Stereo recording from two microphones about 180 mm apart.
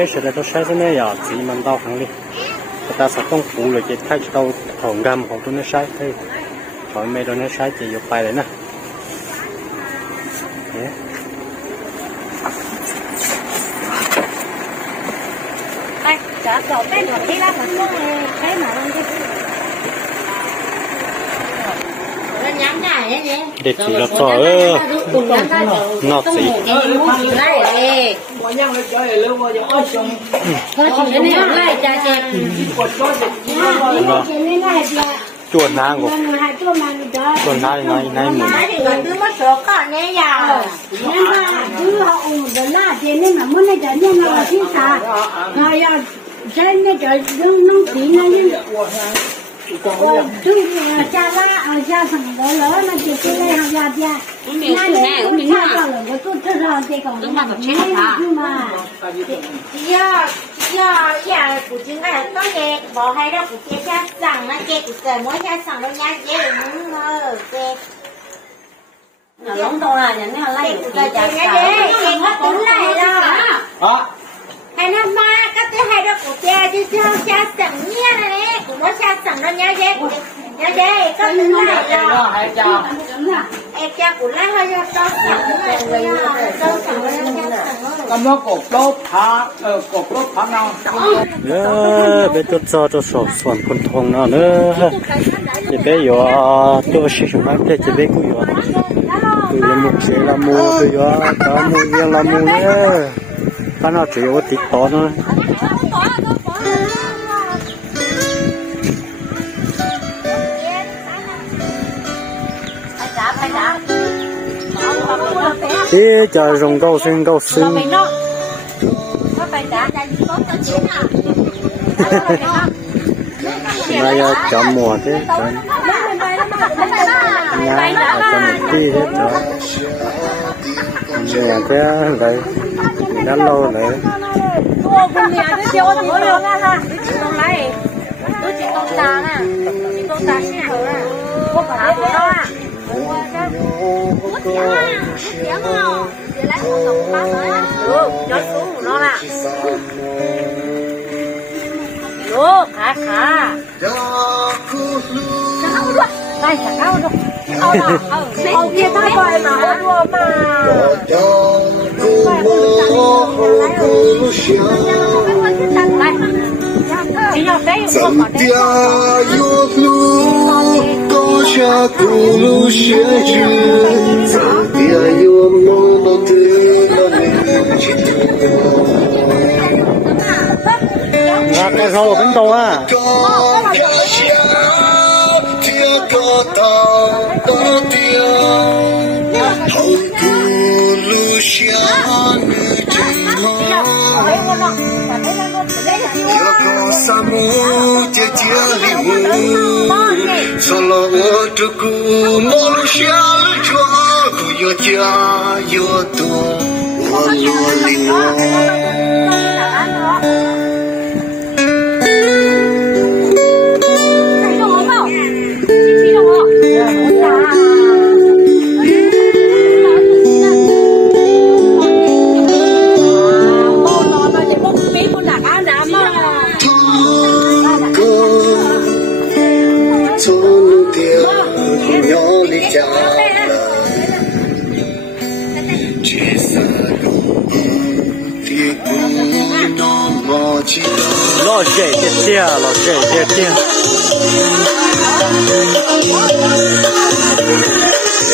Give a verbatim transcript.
现在都晒成那样子，蛮到行里，但是ต้องปูเลยจะ开始到ของดำของตัวนี้ใช้เฮ้ยของไม่ตัวนี้ใช้จะยกไปเลยนะเนี่ยไปจับดอกแป้งของที่ร้านของพวกใช้หมาลงที่เด็กขี่รถต่อเออนอกสีจวนนางกูจวนนางในในหมู่chú cha la cha thằng đó lớn nó chỉ cái này học giặt ya, na này cũng mình học rồi, cái tôi tôi rồi thì còn nhưng mà nhưng mà ya ya ya của chúng ta có nghe bỏ hay đó của chị chaสั่งนะchị của trời mỗi chaสั่งđâu nha chị muốn chị nó lóng đâu là những cái này của trời chị chị nó cũng này đó hay nó ma cái thứ hai đó của cha chứ chứ chaสั่งnha này của nó chaสั่งđâu nha chị nha chị có thứ này là em cha của nó hơi choสั่งnữa choสั่งnữa cái nó cột lốp phá cột lốp phá nào nữa bây giờ cho cho sổ soạn con thòng nào nữa thì bây giờ tôi sử dụng cái cái chỉ biết cái gì tôi làm một xe làm mua tôi giờ có mua riêng làm mua nữa cái nào chỉ có tít to thôi thế chờ rồng cao xinh cao xinh này là chậm mùa thế chậm nhá chậm một tí hết rồi nhà thế vậy đã lâu rồi Loh, kakak. Kakak udah. Đây, kakak udah. Ông kia ta gọi mà đua mà. Chỉ nhỏ đấy không có đấy. Có cha tu lu xie chư. Dia yo mo no te no me chi tu. Là cái rau bánh tàu à? Lo chạy tiếp theo, lo chạy tiếp theo.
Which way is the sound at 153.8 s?
10° right (ahead or behind).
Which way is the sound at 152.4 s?
Centre (ahead or behind).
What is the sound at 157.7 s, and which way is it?
Speech, 5° right (ahead or behind).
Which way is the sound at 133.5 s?
15° right (ahead or behind).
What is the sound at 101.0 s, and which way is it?
Speech, 15° right (ahead or behind).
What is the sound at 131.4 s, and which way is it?
A child's voice, 15° right (ahead or behind).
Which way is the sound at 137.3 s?
10° left (ahead or behind).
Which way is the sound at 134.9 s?
5° left (ahead or behind).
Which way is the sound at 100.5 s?
10° left (ahead or behind).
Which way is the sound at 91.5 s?
15° right (ahead or behind).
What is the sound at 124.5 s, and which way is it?
A child's voice, 15° right (ahead or behind).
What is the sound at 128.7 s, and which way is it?
A child's voice, 15° right (ahead or behind).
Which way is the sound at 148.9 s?
Centre (ahead or behind).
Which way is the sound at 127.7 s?
Centre (ahead or behind).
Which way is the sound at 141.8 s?
5° left (ahead or behind).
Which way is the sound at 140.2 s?
Centre (ahead or behind).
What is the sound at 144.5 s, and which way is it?
Speech, 5° left (ahead or behind).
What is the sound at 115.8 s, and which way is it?
Music, 15° right (ahead or behind).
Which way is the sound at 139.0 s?
5° left (ahead or behind).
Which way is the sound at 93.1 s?
Centre (ahead or behind).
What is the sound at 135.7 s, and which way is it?
Speech, 10° left (ahead or behind).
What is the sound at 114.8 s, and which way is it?
Music, 10° left (ahead or behind).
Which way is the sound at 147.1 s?
5° left (ahead or behind).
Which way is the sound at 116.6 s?
15° right (ahead or behind).